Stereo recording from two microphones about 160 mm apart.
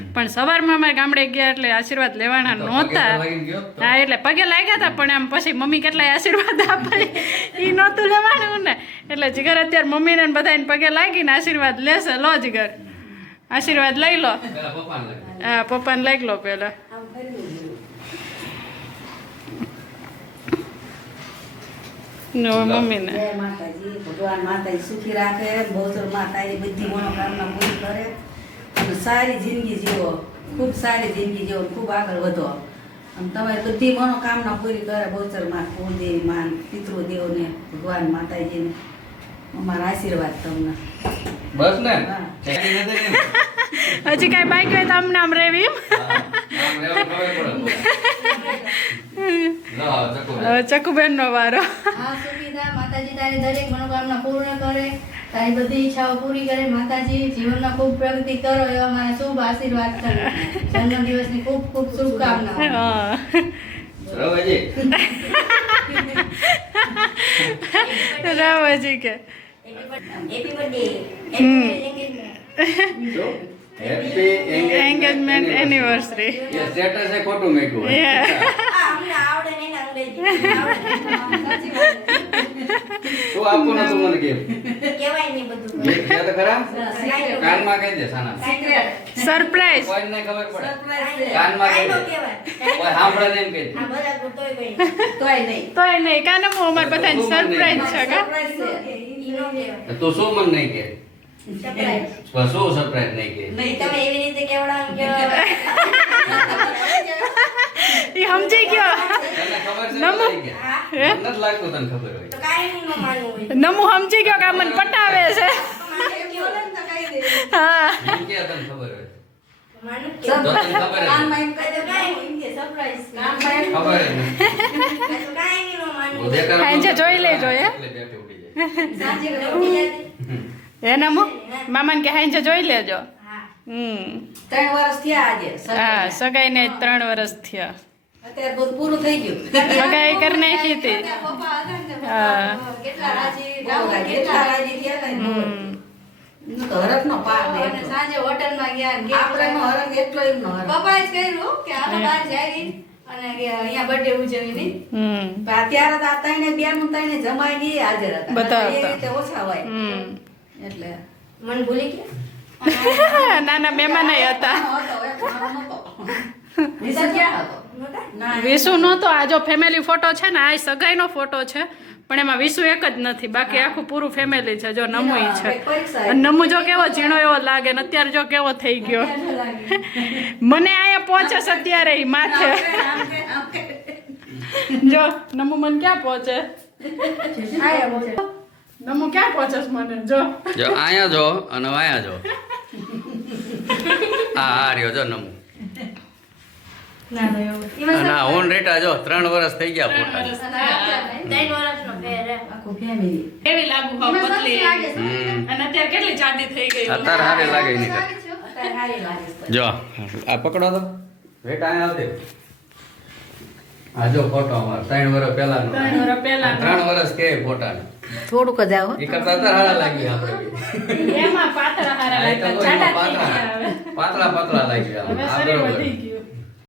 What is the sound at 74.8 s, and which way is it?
Speech, 10° right (ahead or behind).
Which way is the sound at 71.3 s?
10° right (ahead or behind).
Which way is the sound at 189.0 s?
Centre (ahead or behind).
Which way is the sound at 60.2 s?
Centre (ahead or behind).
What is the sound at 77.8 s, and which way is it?
Speech, 5° right (ahead or behind).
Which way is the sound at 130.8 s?
15° right (ahead or behind).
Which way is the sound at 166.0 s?
15° right (ahead or behind).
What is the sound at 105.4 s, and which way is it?
Speech, 10° right (ahead or behind).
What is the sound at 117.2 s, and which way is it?
A woman's voice, 15° right (ahead or behind).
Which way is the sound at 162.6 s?
15° right (ahead or behind).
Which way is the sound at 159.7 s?
15° right (ahead or behind).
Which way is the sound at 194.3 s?
Centre (ahead or behind).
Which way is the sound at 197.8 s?
Centre (ahead or behind).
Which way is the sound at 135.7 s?
15° right (ahead or behind).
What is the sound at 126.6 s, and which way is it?
A woman's voice, 20° right (ahead or behind).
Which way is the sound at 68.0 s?
10° right (ahead or behind).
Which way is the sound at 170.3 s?
10° right (ahead or behind).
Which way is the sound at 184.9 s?
40° left (ahead or behind).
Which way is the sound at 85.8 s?
15° right (ahead or behind).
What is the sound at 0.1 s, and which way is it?
A woman's voice, 10° right (ahead or behind).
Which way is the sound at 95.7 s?
10° right (ahead or behind).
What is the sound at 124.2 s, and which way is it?
A woman's voice, 10° right (ahead or behind).